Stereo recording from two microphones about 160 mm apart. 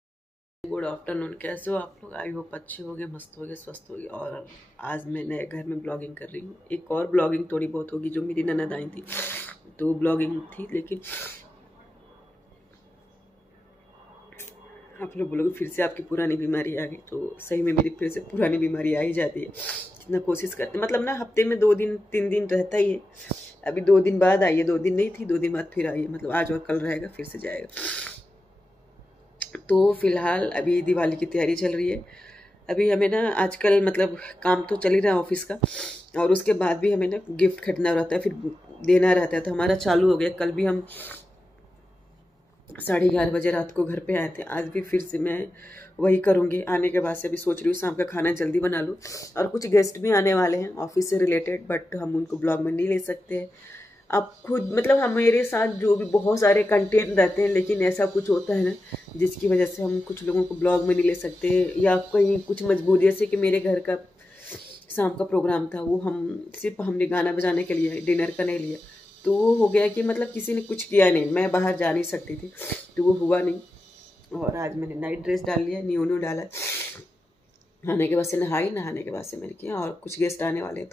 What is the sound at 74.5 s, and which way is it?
Speech, 15° right (ahead or behind).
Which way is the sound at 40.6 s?
10° left (ahead or behind).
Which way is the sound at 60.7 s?
10° left (ahead or behind).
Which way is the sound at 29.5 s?
5° left (ahead or behind).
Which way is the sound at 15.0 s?
15° left (ahead or behind).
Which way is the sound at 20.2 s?
15° left (ahead or behind).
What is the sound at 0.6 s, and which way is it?
A man's voice, 5° left (ahead or behind).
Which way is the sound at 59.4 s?
10° left (ahead or behind).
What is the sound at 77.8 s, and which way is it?
Speech, 15° left (ahead or behind).